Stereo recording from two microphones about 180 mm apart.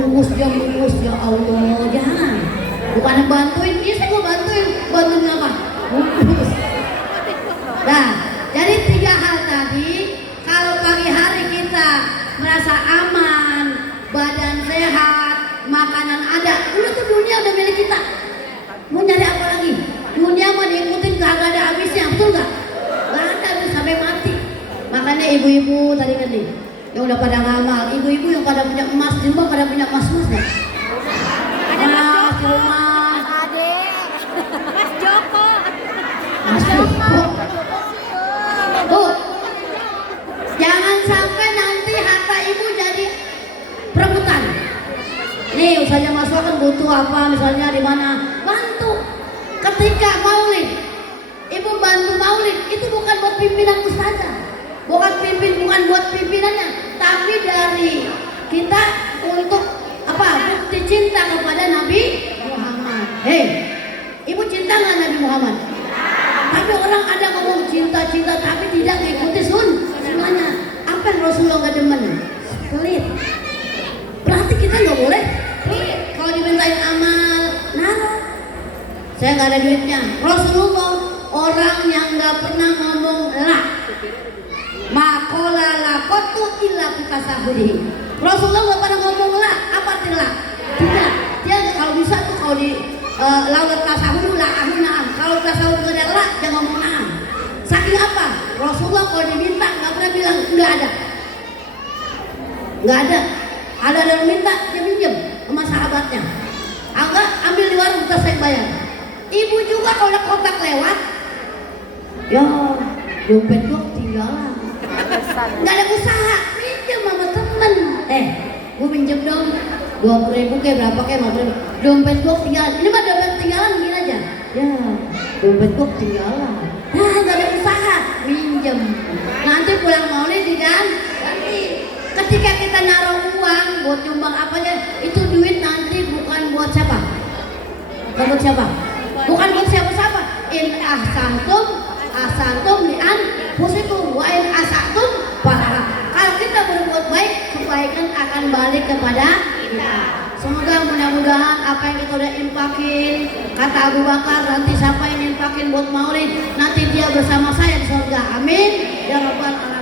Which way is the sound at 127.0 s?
45° left (ahead or behind).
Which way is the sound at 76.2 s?
45° left (ahead or behind).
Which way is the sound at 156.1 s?
45° left (ahead or behind).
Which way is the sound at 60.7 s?
45° left (ahead or behind).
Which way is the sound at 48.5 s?
45° left (ahead or behind).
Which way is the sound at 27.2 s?
45° left (ahead or behind).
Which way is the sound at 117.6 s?
45° left (ahead or behind).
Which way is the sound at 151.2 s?
45° left (ahead or behind).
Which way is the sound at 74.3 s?
45° left (ahead or behind).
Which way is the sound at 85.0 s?
45° left (ahead or behind).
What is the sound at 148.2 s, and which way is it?
A woman's voice, 45° left (ahead or behind).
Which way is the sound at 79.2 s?
45° left (ahead or behind).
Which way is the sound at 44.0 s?
45° left (ahead or behind).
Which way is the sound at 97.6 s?
45° left (ahead or behind).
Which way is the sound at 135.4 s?
45° left (ahead or behind).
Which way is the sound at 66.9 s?
45° left (ahead or behind).